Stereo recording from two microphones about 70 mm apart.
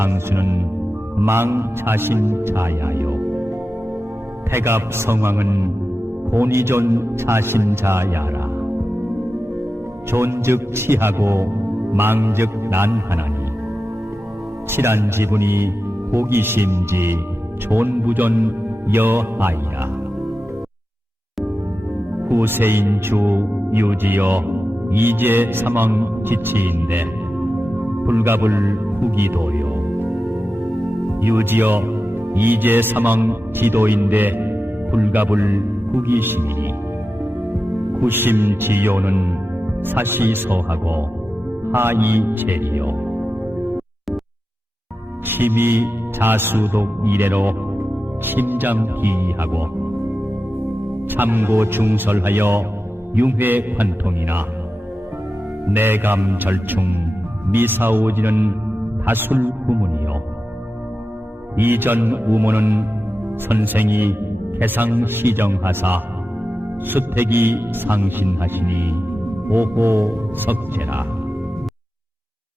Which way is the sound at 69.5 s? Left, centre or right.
Right.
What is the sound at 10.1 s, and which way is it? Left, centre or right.
A man's voice, right.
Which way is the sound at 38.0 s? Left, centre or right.
Right.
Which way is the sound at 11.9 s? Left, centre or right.
Right.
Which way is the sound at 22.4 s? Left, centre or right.
Right.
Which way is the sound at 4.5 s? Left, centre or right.
Right.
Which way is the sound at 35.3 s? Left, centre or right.
Right.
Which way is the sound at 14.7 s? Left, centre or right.
Right.